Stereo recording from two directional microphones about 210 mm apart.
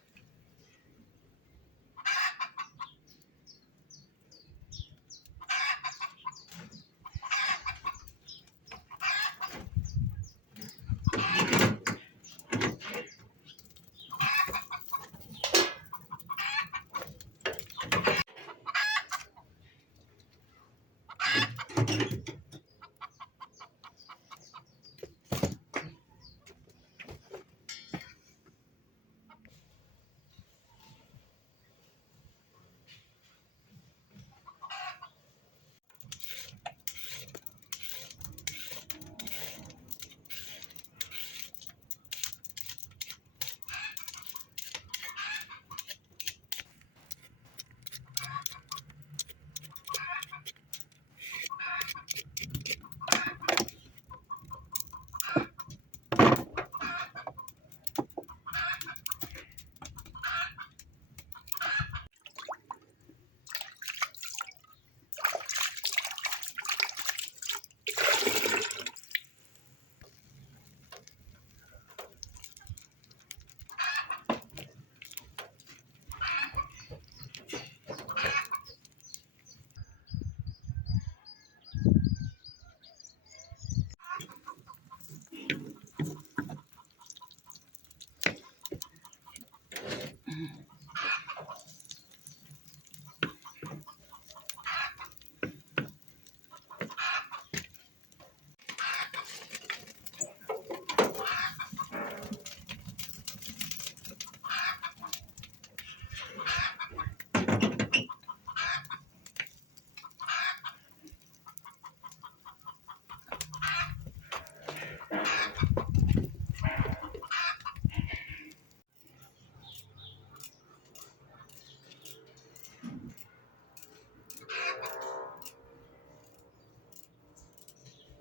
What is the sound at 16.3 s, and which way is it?
Chicken, 35° left (ahead or behind).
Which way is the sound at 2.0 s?
35° left (ahead or behind).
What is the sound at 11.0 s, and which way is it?
Engine starting, 35° left (ahead or behind).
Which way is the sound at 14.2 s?
35° left (ahead or behind).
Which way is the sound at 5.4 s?
35° left (ahead or behind).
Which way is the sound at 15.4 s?
30° right (ahead or behind).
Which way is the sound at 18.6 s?
Centre (ahead or behind).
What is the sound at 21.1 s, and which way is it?
Turkey, centre (ahead or behind).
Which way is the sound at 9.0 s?
35° left (ahead or behind).